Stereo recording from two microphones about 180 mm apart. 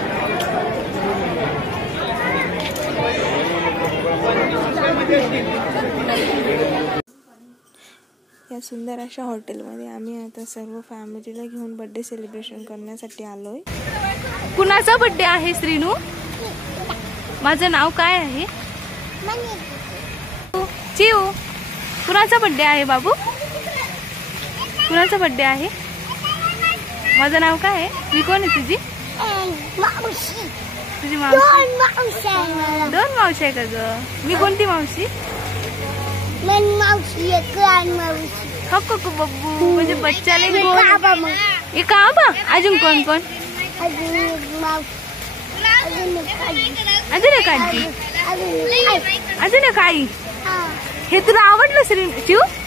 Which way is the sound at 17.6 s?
5° right (ahead or behind).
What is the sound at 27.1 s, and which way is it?
Speech, 5° right (ahead or behind).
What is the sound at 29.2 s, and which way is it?
Speech, 25° right (ahead or behind).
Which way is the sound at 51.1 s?
15° right (ahead or behind).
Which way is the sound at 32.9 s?
5° right (ahead or behind).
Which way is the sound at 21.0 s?
Centre (ahead or behind).